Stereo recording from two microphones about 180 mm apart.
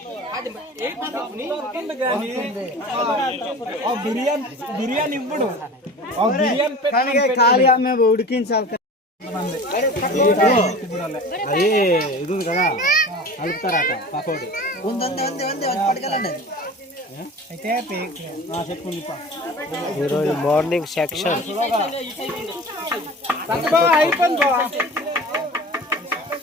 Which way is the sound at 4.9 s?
50° right (ahead or behind).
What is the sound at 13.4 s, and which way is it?
A child's voice, 50° left (ahead or behind).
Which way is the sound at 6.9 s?
55° left (ahead or behind).